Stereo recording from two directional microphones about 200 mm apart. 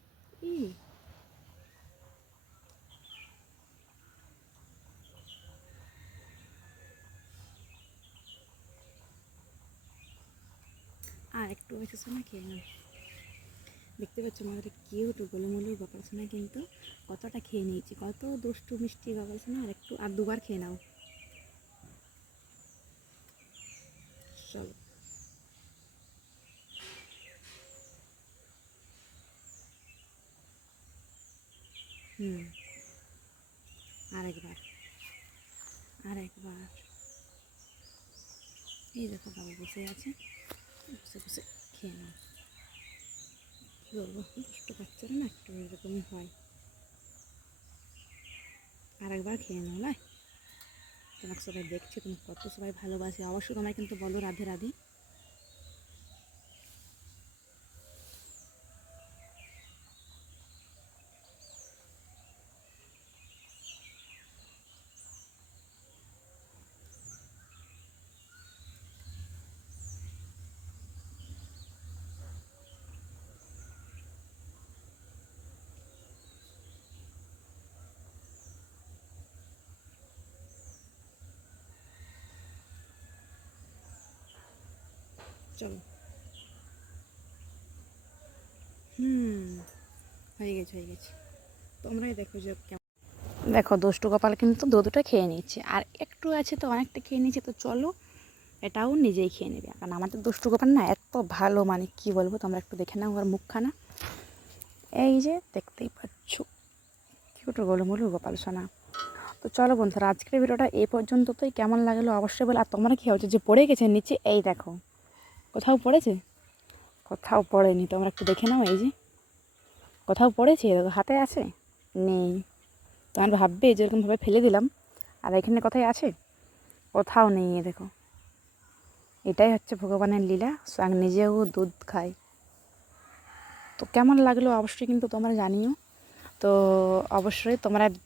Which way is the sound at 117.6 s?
25° left (ahead or behind).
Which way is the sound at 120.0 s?
25° left (ahead or behind).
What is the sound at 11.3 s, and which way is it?
Speech, 40° left (ahead or behind).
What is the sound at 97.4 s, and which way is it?
Speech, 15° right (ahead or behind).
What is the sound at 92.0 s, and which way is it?
Speech, 35° left (ahead or behind).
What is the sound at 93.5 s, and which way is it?
Speech, 5° right (ahead or behind).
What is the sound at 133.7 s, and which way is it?
Speech, 15° right (ahead or behind).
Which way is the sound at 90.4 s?
40° left (ahead or behind).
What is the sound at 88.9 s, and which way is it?
Speech, 35° left (ahead or behind).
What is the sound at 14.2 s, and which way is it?
Speech, 35° left (ahead or behind).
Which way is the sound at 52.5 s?
40° left (ahead or behind).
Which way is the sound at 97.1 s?
10° left (ahead or behind).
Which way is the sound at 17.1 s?
40° left (ahead or behind).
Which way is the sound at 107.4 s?
10° left (ahead or behind).